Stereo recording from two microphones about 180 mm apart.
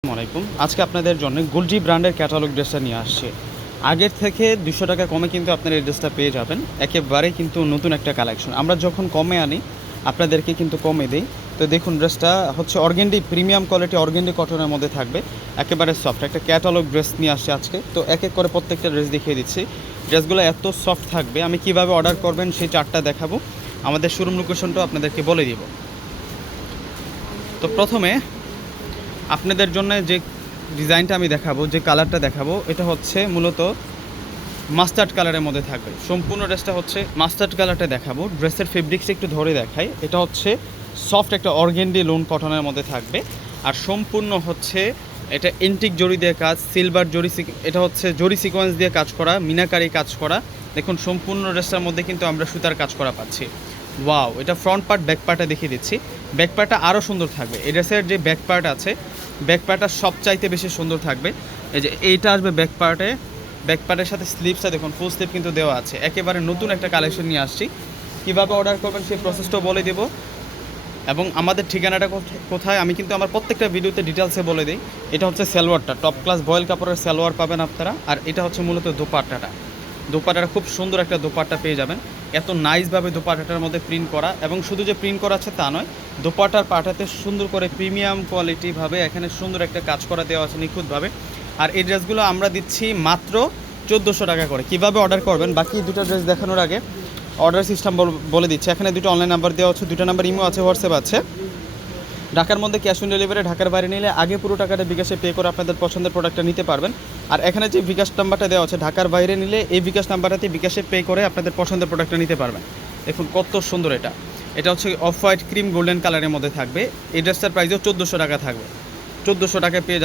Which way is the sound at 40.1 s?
10° left (ahead or behind).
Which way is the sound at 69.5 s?
5° left (ahead or behind).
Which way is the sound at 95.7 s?
20° left (ahead or behind).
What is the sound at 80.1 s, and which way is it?
Speech, centre (ahead or behind).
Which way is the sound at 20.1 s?
10° left (ahead or behind).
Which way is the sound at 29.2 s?
Centre (ahead or behind).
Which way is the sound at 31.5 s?
15° left (ahead or behind).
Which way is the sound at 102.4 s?
5° left (ahead or behind).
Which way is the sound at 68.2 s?
15° left (ahead or behind).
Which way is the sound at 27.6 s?
Centre (ahead or behind).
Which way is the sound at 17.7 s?
20° left (ahead or behind).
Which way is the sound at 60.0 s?
Centre (ahead or behind).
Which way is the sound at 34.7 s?
5° left (ahead or behind).